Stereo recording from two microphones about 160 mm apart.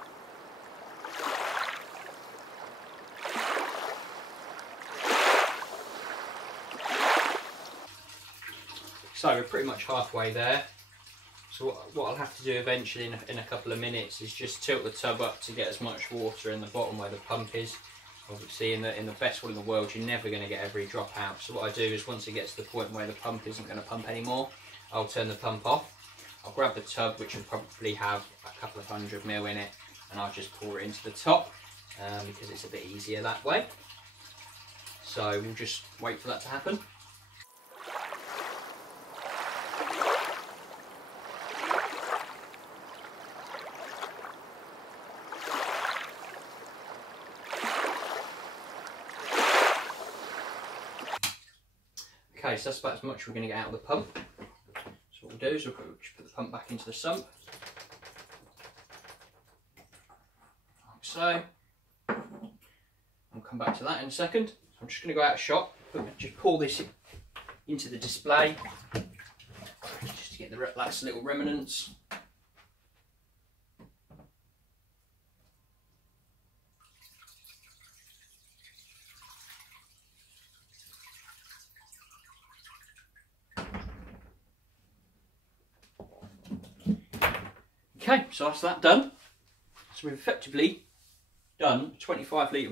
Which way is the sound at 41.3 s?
Centre (ahead or behind).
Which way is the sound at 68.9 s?
Centre (ahead or behind).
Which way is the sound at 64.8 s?
5° left (ahead or behind).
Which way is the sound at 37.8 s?
Centre (ahead or behind).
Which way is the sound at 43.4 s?
Centre (ahead or behind).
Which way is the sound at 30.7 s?
5° left (ahead or behind).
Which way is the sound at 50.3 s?
25° right (ahead or behind).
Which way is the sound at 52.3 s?
Centre (ahead or behind).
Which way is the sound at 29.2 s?
5° left (ahead or behind).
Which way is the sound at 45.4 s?
Centre (ahead or behind).